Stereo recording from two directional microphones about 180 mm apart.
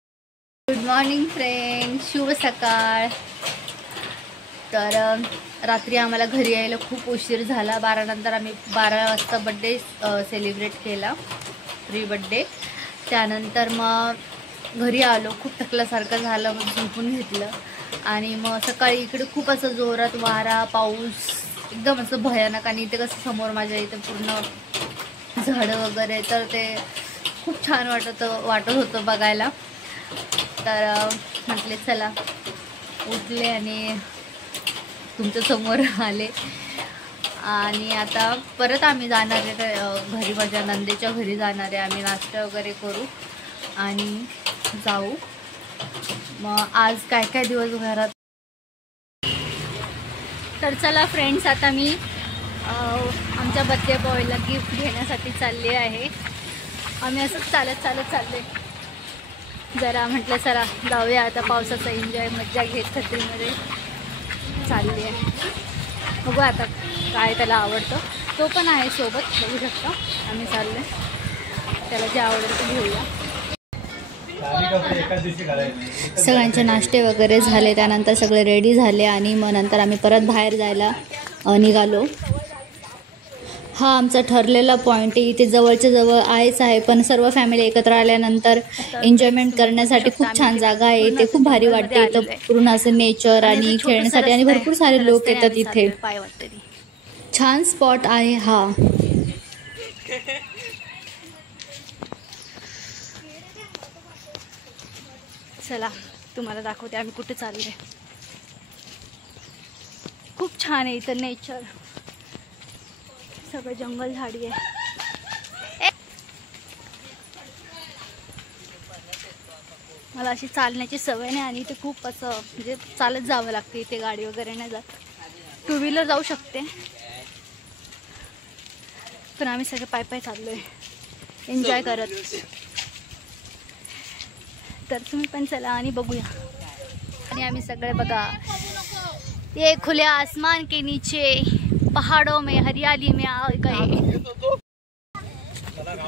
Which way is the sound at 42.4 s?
10° right (ahead or behind).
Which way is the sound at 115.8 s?
Centre (ahead or behind).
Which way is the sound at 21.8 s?
10° right (ahead or behind).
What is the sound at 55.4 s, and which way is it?
A woman's voice, 10° left (ahead or behind).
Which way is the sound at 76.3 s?
45° right (ahead or behind).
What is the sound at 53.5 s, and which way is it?
A woman's voice, 5° left (ahead or behind).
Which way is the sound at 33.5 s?
Centre (ahead or behind).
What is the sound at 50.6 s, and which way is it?
A woman's voice, 5° left (ahead or behind).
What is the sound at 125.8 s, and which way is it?
Speech, 10° left (ahead or behind).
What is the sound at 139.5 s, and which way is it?
A woman's voice, 5° right (ahead or behind).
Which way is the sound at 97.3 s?
50° right (ahead or behind).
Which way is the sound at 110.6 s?
10° left (ahead or behind).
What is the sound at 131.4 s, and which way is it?
Speech, 5° left (ahead or behind).